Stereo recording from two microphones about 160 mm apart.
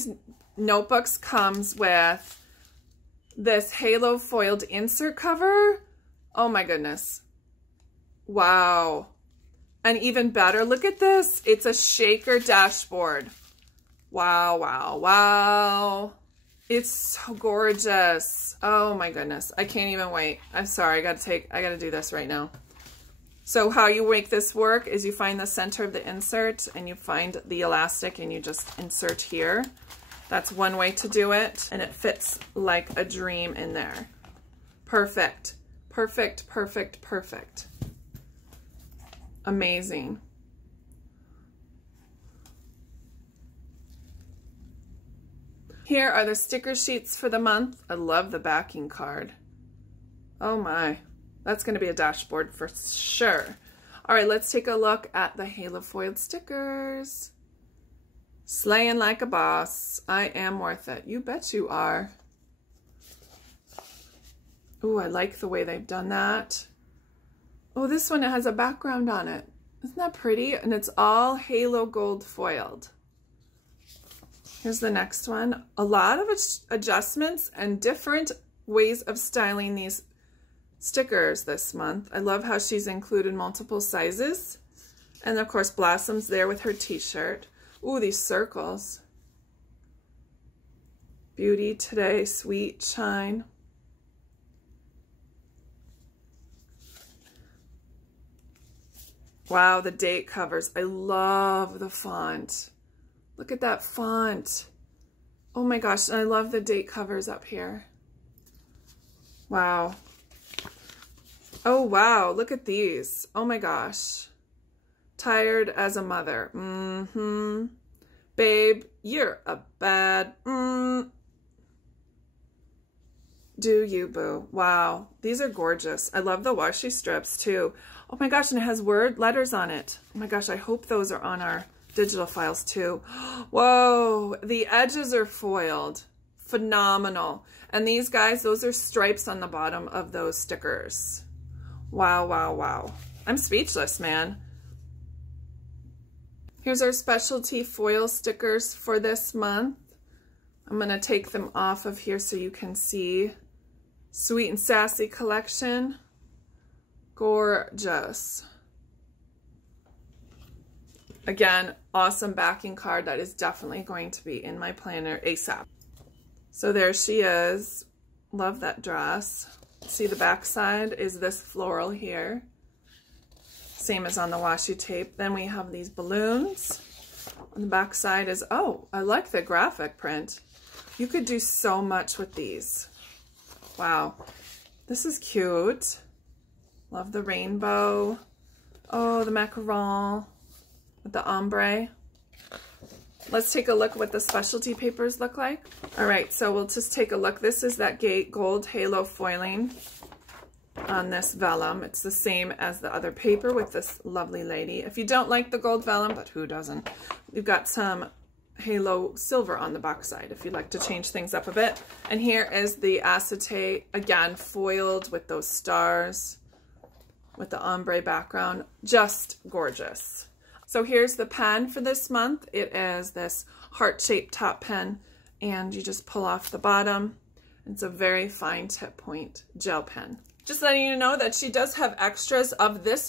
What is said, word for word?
notebooks comes with this halo foiled insert cover. Oh my goodness. Wow. And even better, look at this. It's a shaker dashboard. Wow, wow, wow. It's so gorgeous. Oh my goodness. I can't even wait. I'm sorry. I got to take, I got to do this right now. So how you make this work is you find the center of the insert and you find the elastic and you just insert here. That's one way to do it. And it fits like a dream in there. Perfect. Perfect, perfect, perfect. Amazing. Here are the sticker sheets for the month. I love the backing card. Oh my, that's going to be a dashboard for sure. All right, let's take a look at the halo foiled stickers. Slaying like a boss. I am worth it. You bet you are. Ooh, I like the way they've done that. Oh, this one, it has a background on it. Isn't that pretty? And it's all halo gold foiled. Here's the next one. A lot of adjustments and different ways of styling these stickers this month. I love how she's included multiple sizes. And of course, Blossom's there with her t-shirt. Ooh, these circles. Beauty today, sweet, shine. Wow, the date covers. I love the font. Look at that font. Oh my gosh, and I love the date covers up here. Wow. Oh wow, look at these. Oh my gosh. Tired as a mother. Mm-hmm. Babe, you're a bad mm. Do you, boo. Wow, these are gorgeous. I love the washi strips too. Oh my gosh, and it has word letters on it. Oh my gosh, I hope those are on our digital files too. Whoa, the edges are foiled. Phenomenal. And these guys, those are stripes on the bottom of those stickers. Wow, wow, wow. I'm speechless, man. Here's our specialty foil stickers for this month. I'm gonna take them off of here so you can see. Sweet and Sassy collection. Gorgeous. Again, awesome backing card that is definitely going to be in my planner ASAP. So there she is. Love that dress. See the back side is this floral here. Same as on the washi tape. Then we have these balloons. On the back side is, oh, I like the graphic print. You could do so much with these. Wow. This is cute. Love the rainbow. Oh, the macaron. With the ombre. Let's take a look at what the specialty papers look like. All right, so we'll just take a look. This is that gold halo foiling on this vellum. It's the same as the other paper with this lovely lady. If you don't like the gold vellum, but who doesn't? We've got some halo silver on the back side if you'd like to change things up a bit. And here is the acetate, again, foiled with those stars, with the ombre background. Just gorgeous. So here's the pen for this month. It is this heart-shaped top pen, and you just pull off the bottom. It's a very fine tip point gel pen. Just letting you know that she does have extras of this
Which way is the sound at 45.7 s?
15° left (ahead or behind).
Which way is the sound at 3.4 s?
15° left (ahead or behind).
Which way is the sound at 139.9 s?
15° left (ahead or behind).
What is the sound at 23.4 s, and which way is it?
A woman's voice, 20° left (ahead or behind).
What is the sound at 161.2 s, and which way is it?
Speech, 10° left (ahead or behind).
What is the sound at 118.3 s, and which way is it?
Speech, 20° left (ahead or behind).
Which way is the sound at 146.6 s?
20° left (ahead or behind).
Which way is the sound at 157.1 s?
15° left (ahead or behind).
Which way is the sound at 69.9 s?
20° left (ahead or behind).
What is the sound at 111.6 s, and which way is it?
Speech, 15° left (ahead or behind).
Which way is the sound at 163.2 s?
20° left (ahead or behind).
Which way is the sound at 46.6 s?
15° left (ahead or behind).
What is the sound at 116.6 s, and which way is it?
Mantra, 15° left (ahead or behind).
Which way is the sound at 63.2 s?
35° left (ahead or behind).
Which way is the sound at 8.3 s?
15° left (ahead or behind).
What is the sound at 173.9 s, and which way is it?
Speech, 15° left (ahead or behind).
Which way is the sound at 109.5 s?
20° left (ahead or behind).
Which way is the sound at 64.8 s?
15° left (ahead or behind).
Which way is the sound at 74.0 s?
20° left (ahead or behind).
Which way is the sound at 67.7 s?
15° left (ahead or behind).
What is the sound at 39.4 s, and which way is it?
A woman's voice, 15° left (ahead or behind).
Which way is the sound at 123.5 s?
20° left (ahead or behind).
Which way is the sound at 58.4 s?
20° left (ahead or behind).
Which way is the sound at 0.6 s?
20° left (ahead or behind).